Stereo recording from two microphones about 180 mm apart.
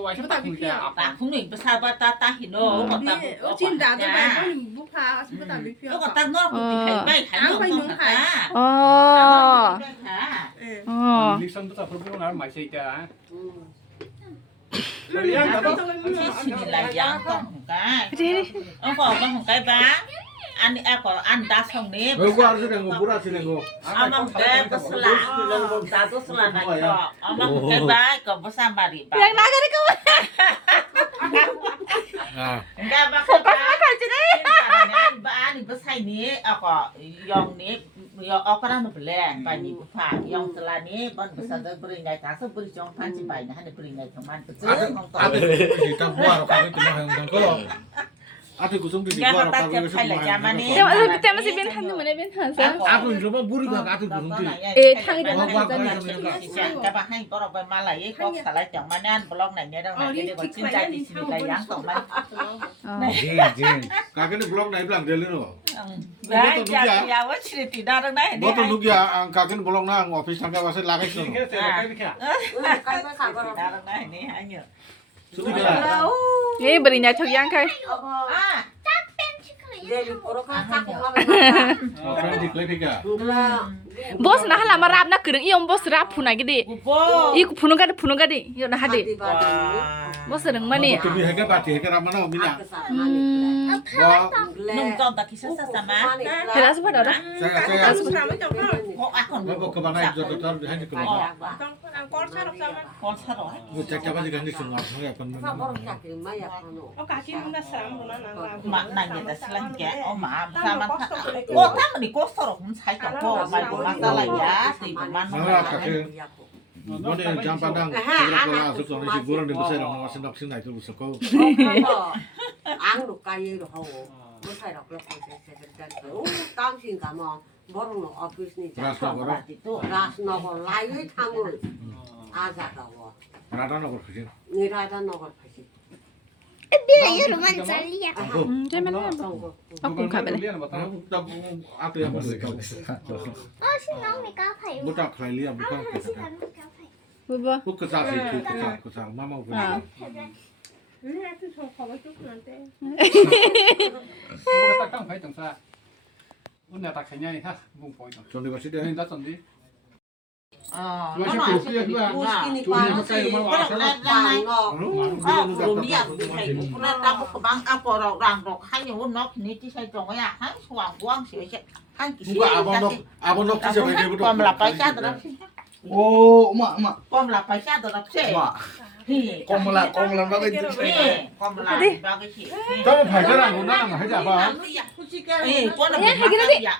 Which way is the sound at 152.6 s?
40° left (ahead or behind).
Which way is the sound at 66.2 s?
15° right (ahead or behind).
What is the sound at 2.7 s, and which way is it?
A woman's voice, 85° left.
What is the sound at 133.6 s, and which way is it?
Speech, 75° right (ahead or behind).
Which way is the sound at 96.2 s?
70° left (ahead or behind).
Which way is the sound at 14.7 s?
Centre (ahead or behind).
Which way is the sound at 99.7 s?
75° right (ahead or behind).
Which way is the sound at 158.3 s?
80° right.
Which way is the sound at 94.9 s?
35° right (ahead or behind).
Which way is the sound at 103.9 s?
70° right (ahead or behind).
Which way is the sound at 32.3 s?
5° left (ahead or behind).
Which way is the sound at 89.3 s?
50° right (ahead or behind).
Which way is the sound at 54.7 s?
20° left (ahead or behind).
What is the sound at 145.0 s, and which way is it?
Speech, 70° right (ahead or behind).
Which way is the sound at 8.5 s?
15° left (ahead or behind).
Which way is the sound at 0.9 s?
45° right (ahead or behind).